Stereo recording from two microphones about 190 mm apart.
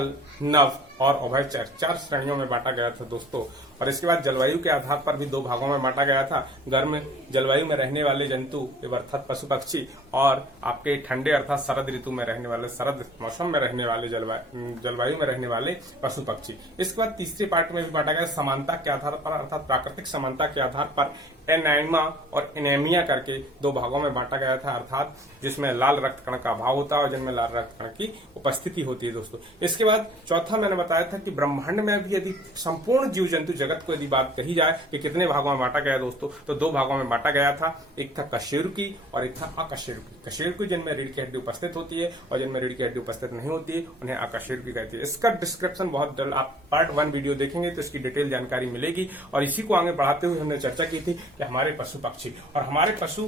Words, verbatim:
नव और उभयचर चार श्रेणियों में बांटा गया था दोस्तों। और इसके बाद जलवायु के आधार पर भी दो भागों में बांटा गया था। गर्म जलवायु में रहने वाले जंतु अर्थात पशु पक्षी और आपके ठंडे अर्थात शरद ऋतु में रहने वाले शरद मौसम में रहने वाले जलवायु जलवायु में रहने वाले पशु पक्षी। इसके बाद तीसरे पार्ट में भी बांटा गया समानता के आधार पर अर्थात प्राकृतिक समानता के आधार पर एनाइमा और एनेमिया करके दो भागों में बांटा गया था, अर्थात जिसमें लाल रक्त कण का अभाव होता है और जिनमें लाल रक्त कण की उपस्थिति होती है दोस्तों। इसके बाद चौथा मैंने बताया था कि ब्रह्मांड में भी यदि संपूर्ण जीव जंतु जगत को यदि बात कही जाए कि कितने भागों में बांटा गया दोस्तों, तो दो भागों में बांटा गया था। एक था कशेरुकी और एक था अकशेरुकी। कशेरुकी जिनमें रीढ़ की हड्डी उपस्थित होती है और जिनमें रीढ़ की हड्डी उपस्थित नहीं होती है उन्हें अकशेरुकी कहती है। इसका डिस्क्रिप्शन बहुत जल्द आप पार्ट वन वीडियो देखेंगे तो इसकी डिटेल जानकारी मिलेगी। और इसी को आगे बढ़ाते हुए हमने चर्चा की थी कि हमारे पशु पक्षी और हमारे पशु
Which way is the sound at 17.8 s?
20° right (ahead or behind).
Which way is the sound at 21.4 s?
15° right (ahead or behind).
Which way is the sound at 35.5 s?
10° right (ahead or behind).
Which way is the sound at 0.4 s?
20° right (ahead or behind).